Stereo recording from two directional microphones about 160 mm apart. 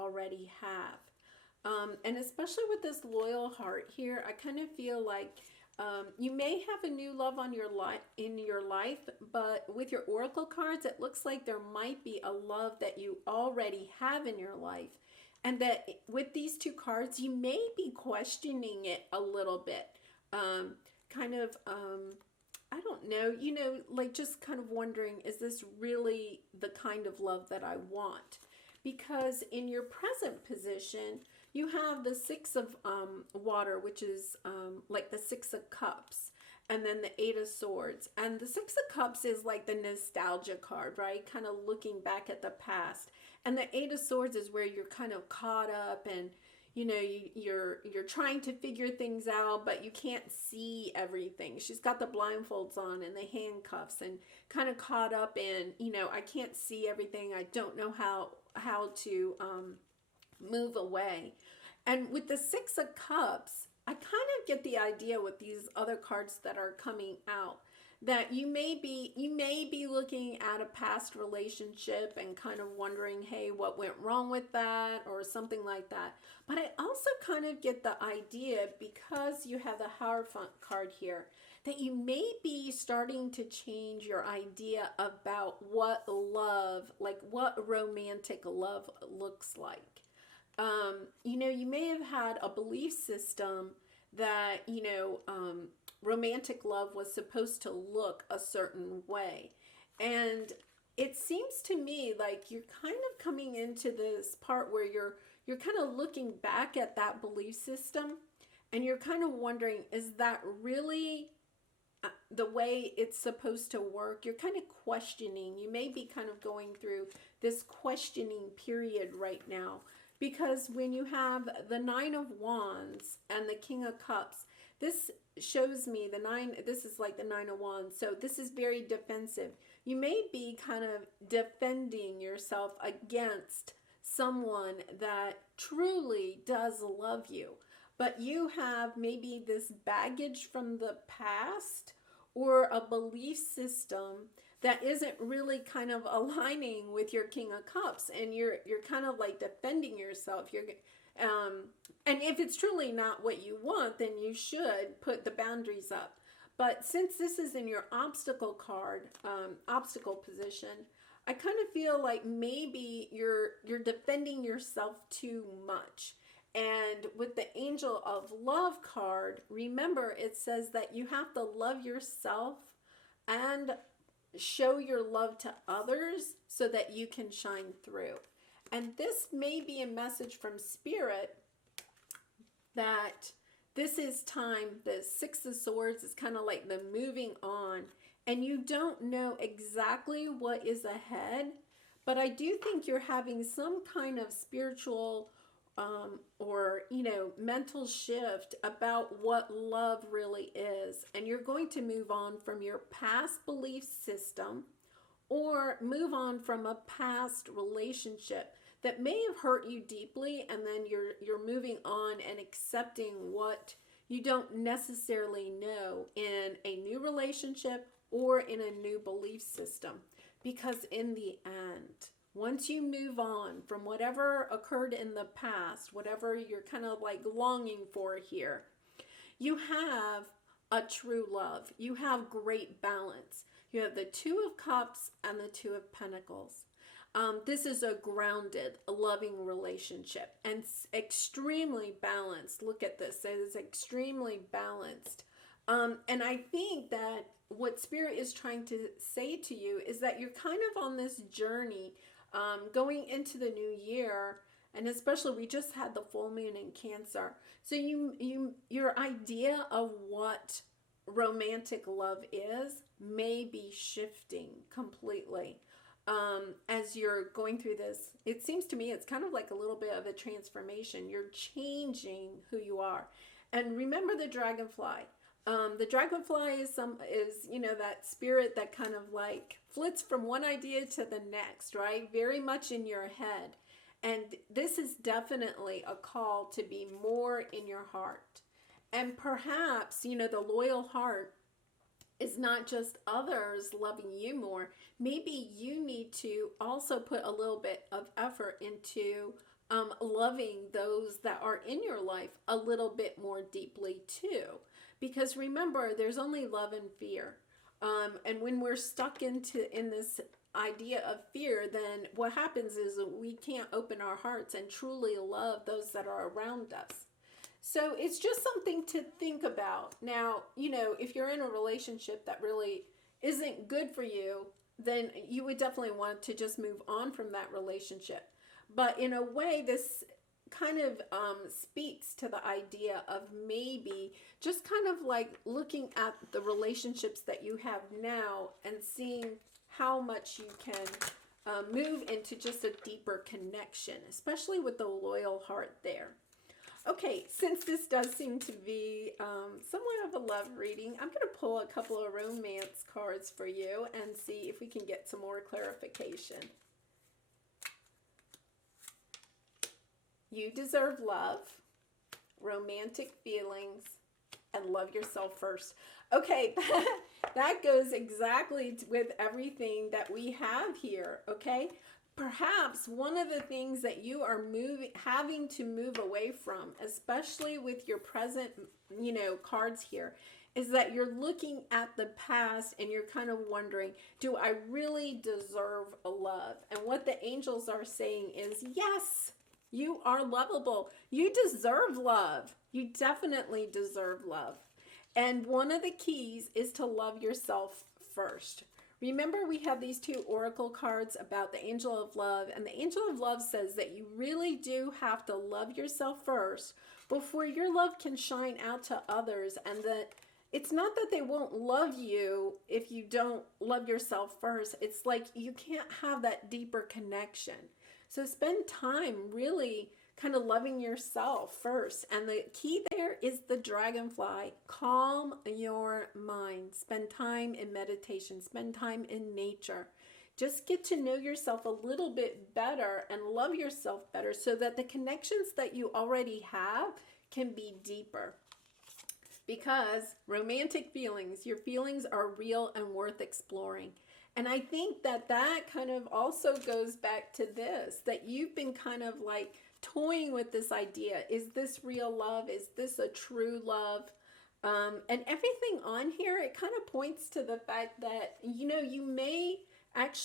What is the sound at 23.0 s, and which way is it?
Speech, 30° left (ahead or behind).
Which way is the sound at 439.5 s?
30° left (ahead or behind).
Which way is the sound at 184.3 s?
30° left (ahead or behind).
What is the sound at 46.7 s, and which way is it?
A woman's voice, 30° left (ahead or behind).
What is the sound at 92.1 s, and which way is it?
Speech, 30° left (ahead or behind).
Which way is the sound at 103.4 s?
30° left (ahead or behind).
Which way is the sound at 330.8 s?
25° left (ahead or behind).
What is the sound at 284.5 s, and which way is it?
Speech, 30° left (ahead or behind).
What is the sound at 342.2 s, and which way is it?
A woman's voice, 30° left (ahead or behind).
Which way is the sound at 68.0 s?
30° left (ahead or behind).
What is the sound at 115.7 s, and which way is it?
Speech, 30° left (ahead or behind).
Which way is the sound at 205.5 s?
30° left (ahead or behind).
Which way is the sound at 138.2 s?
30° left (ahead or behind).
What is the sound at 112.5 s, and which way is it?
Speech, 30° left (ahead or behind).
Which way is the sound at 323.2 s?
30° left (ahead or behind).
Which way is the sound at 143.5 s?
30° left (ahead or behind).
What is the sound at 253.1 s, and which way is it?
Speech, 30° left (ahead or behind).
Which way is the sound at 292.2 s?
30° left (ahead or behind).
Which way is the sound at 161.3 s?
30° left (ahead or behind).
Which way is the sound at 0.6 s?
35° left (ahead or behind).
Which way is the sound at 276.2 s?
30° left (ahead or behind).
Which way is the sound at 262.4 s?
30° left (ahead or behind).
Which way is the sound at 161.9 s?
30° left (ahead or behind).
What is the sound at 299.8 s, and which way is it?
Speech, 30° left (ahead or behind).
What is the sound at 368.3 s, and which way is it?
A woman's voice, 30° left (ahead or behind).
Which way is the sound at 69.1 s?
30° left (ahead or behind).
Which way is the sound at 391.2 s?
30° left (ahead or behind).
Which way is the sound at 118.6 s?
30° left (ahead or behind).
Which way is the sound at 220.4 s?
30° left (ahead or behind).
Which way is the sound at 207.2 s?
30° left (ahead or behind).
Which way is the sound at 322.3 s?
25° left (ahead or behind).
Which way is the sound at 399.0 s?
25° left (ahead or behind).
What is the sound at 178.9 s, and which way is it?
Speech, 25° left (ahead or behind).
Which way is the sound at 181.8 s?
5° right (ahead or behind).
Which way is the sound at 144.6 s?
30° left (ahead or behind).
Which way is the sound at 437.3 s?
30° left (ahead or behind).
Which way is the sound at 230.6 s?
30° left (ahead or behind).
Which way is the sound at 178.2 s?
5° right (ahead or behind).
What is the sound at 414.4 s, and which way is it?
A woman's voice, 30° left (ahead or behind).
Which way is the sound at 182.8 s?
30° left (ahead or behind).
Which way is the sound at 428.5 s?
30° left (ahead or behind).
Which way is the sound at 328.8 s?
25° left (ahead or behind).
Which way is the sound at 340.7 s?
15° left (ahead or behind).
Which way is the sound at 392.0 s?
30° left (ahead or behind).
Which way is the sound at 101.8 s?
30° left (ahead or behind).